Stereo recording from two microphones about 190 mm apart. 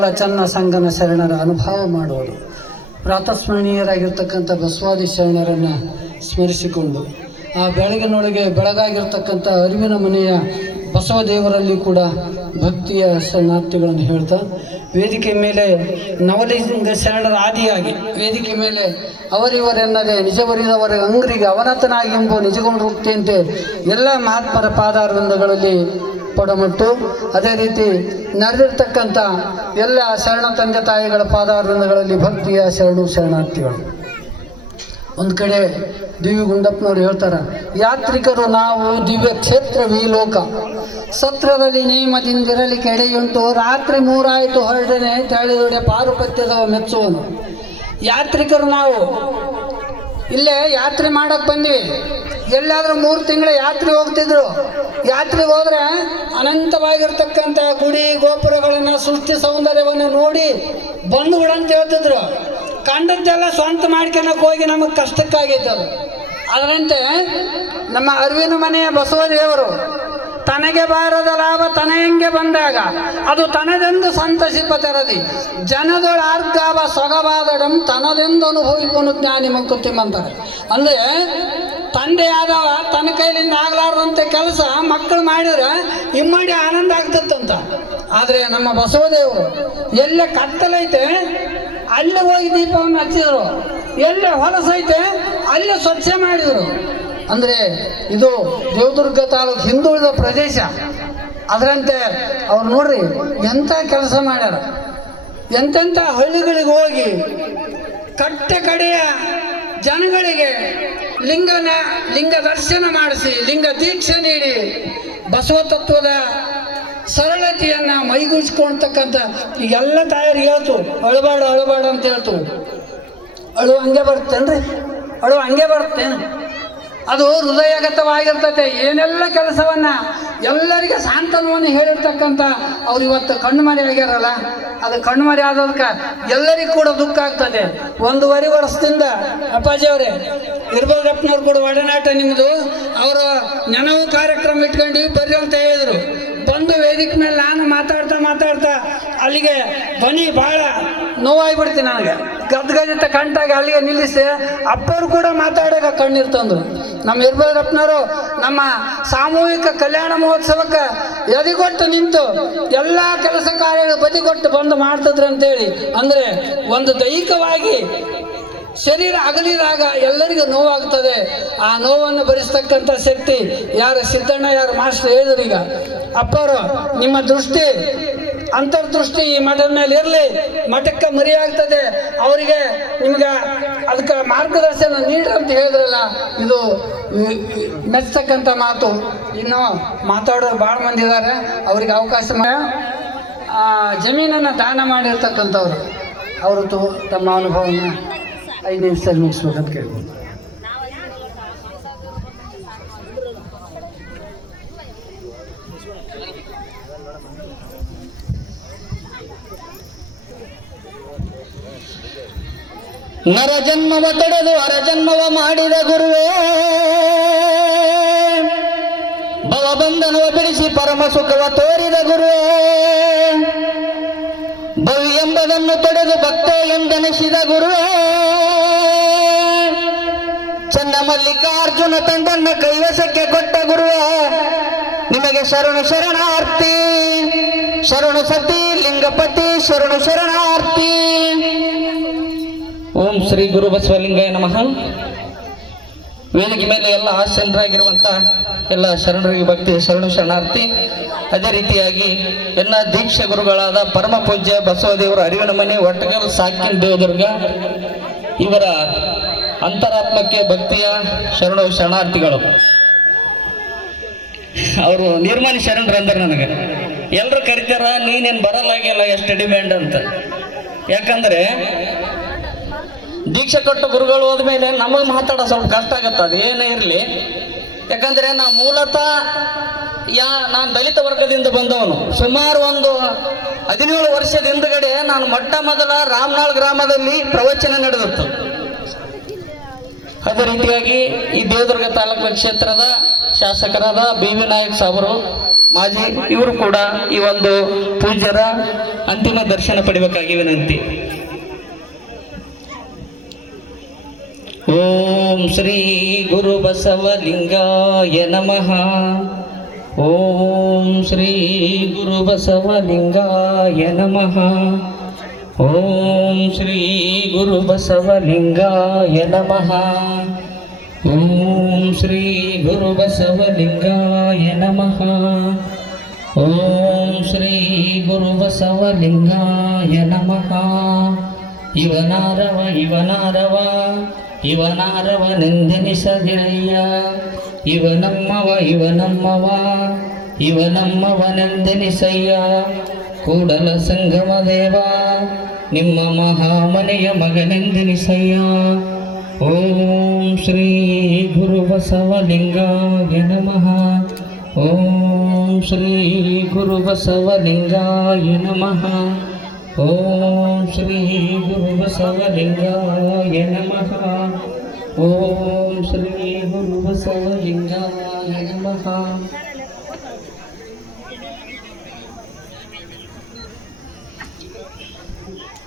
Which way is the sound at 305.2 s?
40° left (ahead or behind).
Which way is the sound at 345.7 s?
55° right (ahead or behind).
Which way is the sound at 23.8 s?
20° right (ahead or behind).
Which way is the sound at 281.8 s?
20° right (ahead or behind).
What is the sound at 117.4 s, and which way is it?
A woman's voice, 45° right (ahead or behind).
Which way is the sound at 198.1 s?
40° left (ahead or behind).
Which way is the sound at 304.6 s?
40° left (ahead or behind).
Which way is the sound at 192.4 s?
15° right (ahead or behind).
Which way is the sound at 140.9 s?
40° right (ahead or behind).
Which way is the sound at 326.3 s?
35° right (ahead or behind).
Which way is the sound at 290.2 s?
20° right (ahead or behind).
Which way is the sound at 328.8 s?
45° right (ahead or behind).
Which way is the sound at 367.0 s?
35° right (ahead or behind).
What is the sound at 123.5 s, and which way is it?
A man's voice, 25° right (ahead or behind).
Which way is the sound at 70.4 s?
10° right (ahead or behind).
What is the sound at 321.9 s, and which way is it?
Music, 50° right (ahead or behind).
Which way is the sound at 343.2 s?
55° right (ahead or behind).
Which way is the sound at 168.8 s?
30° right (ahead or behind).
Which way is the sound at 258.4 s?
30° right (ahead or behind).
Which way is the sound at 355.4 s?
25° right (ahead or behind).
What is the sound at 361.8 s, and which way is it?
Speech, 35° right (ahead or behind).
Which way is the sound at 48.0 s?
30° right (ahead or behind).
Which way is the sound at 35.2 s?
20° right (ahead or behind).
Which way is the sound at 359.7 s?
20° right (ahead or behind).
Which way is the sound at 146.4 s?
55° right (ahead or behind).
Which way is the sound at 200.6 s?
40° left (ahead or behind).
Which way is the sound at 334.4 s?
40° right (ahead or behind).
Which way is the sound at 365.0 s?
50° right (ahead or behind).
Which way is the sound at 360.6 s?
25° right (ahead or behind).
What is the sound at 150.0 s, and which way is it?
A man's voice, 40° right (ahead or behind).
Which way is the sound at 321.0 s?
50° right (ahead or behind).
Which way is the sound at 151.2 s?
25° right (ahead or behind).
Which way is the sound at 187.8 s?
25° right (ahead or behind).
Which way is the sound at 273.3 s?
20° right (ahead or behind).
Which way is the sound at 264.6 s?
40° right (ahead or behind).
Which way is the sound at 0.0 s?
15° right (ahead or behind).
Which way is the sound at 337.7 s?
50° right (ahead or behind).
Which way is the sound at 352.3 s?
40° right (ahead or behind).